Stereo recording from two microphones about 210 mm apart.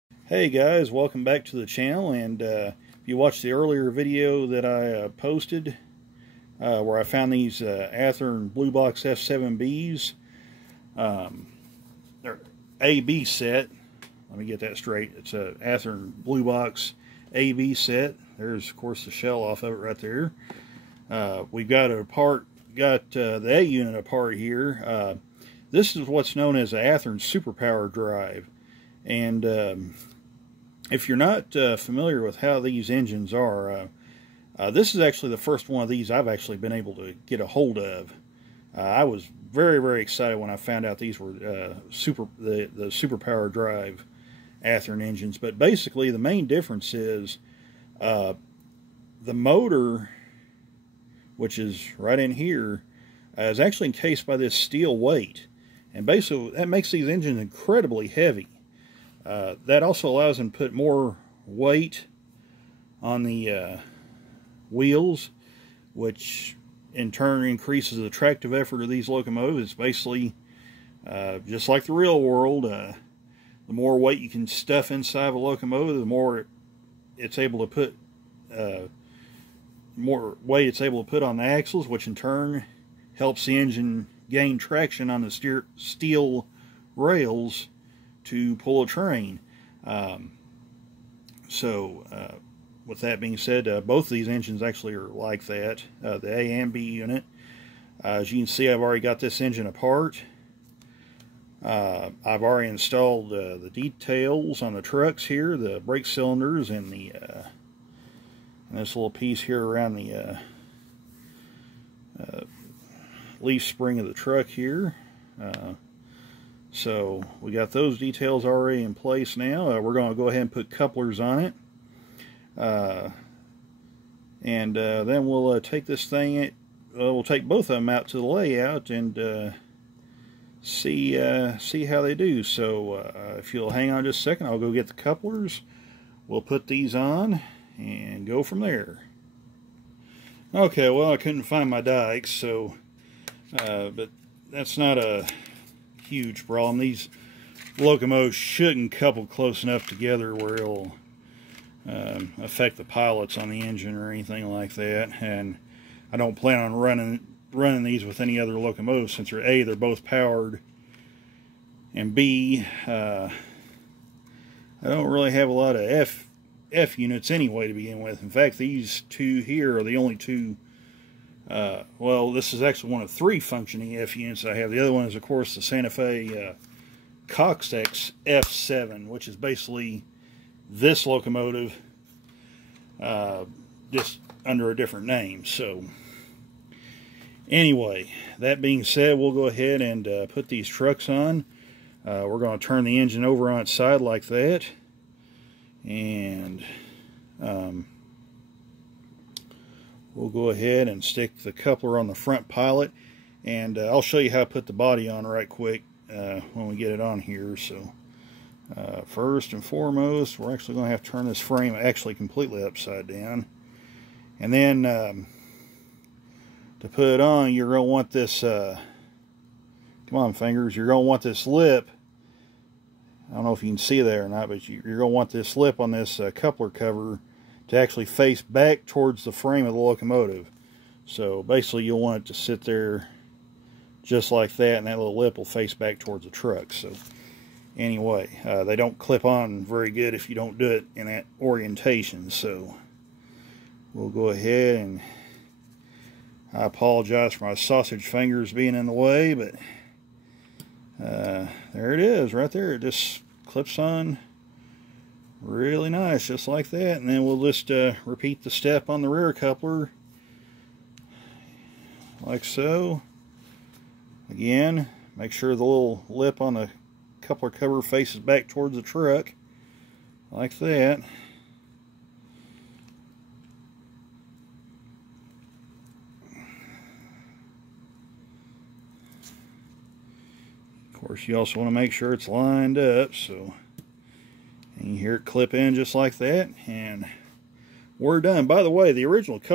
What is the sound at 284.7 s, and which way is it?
Speech, 40° right (ahead or behind).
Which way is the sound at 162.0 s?
35° right (ahead or behind).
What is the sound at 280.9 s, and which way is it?
Speech, 40° right (ahead or behind).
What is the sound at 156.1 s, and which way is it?
Speech, 35° right (ahead or behind).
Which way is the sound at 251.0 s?
40° right (ahead or behind).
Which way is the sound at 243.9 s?
30° right (ahead or behind).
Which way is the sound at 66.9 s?
30° right (ahead or behind).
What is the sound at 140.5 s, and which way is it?
Speech, 30° right (ahead or behind).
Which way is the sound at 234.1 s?
25° right (ahead or behind).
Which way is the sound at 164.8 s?
35° right (ahead or behind).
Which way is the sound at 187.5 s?
35° right (ahead or behind).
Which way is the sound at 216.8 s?
25° right (ahead or behind).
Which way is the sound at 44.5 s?
30° right (ahead or behind).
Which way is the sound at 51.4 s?
30° right (ahead or behind).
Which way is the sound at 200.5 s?
30° right (ahead or behind).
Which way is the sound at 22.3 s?
30° right (ahead or behind).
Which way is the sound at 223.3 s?
25° right (ahead or behind).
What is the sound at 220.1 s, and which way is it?
Speech, 25° right (ahead or behind).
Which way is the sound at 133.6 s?
30° right (ahead or behind).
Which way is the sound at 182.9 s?
40° right (ahead or behind).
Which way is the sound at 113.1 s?
30° right (ahead or behind).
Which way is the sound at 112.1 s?
30° right (ahead or behind).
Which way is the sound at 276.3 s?
35° right (ahead or behind).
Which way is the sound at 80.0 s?
30° right (ahead or behind).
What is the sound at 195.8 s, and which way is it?
Speech, 35° right (ahead or behind).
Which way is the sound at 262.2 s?
30° right (ahead or behind).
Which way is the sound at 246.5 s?
35° right (ahead or behind).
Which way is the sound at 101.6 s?
30° right (ahead or behind).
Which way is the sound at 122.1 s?
30° right (ahead or behind).